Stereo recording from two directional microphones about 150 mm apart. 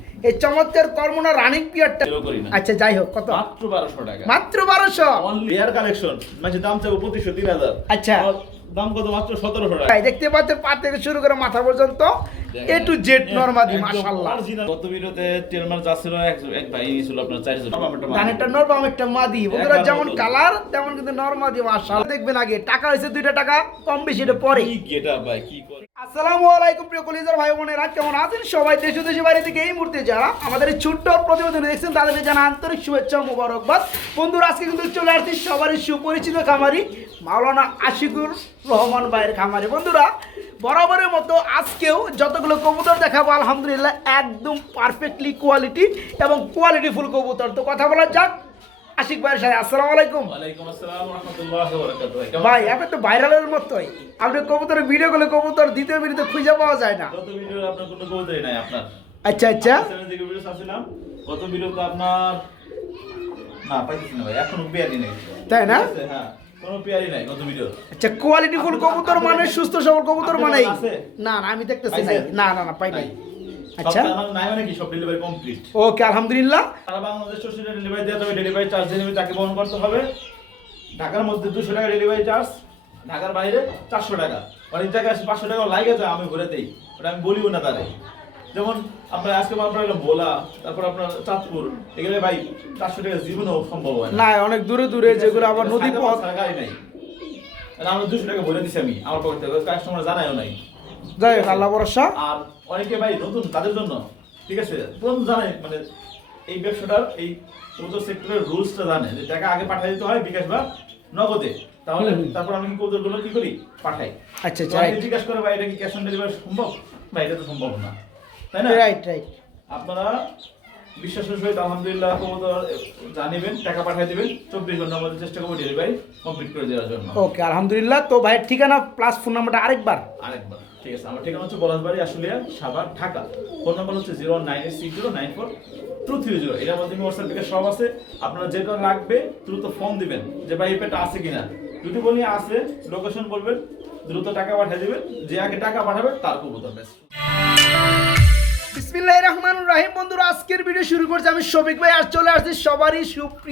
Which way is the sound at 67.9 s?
15° left (ahead or behind).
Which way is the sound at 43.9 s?
15° left (ahead or behind).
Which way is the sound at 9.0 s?
50° left (ahead or behind).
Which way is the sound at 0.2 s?
Centre (ahead or behind).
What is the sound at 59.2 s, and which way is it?
Speech, 25° left (ahead or behind).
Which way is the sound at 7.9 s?
5° left (ahead or behind).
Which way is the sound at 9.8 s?
10° left (ahead or behind).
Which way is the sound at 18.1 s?
10° right (ahead or behind).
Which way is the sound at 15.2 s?
60° left (ahead or behind).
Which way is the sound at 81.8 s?
10° left (ahead or behind).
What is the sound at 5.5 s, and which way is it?
Speech, 35° left (ahead or behind).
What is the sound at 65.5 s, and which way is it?
Speech, 25° left (ahead or behind).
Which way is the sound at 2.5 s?
10° left (ahead or behind).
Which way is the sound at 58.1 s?
10° left (ahead or behind).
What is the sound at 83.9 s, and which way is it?
A man's voice, 10° left (ahead or behind).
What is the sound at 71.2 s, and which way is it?
A woman's voice, 30° left (ahead or behind).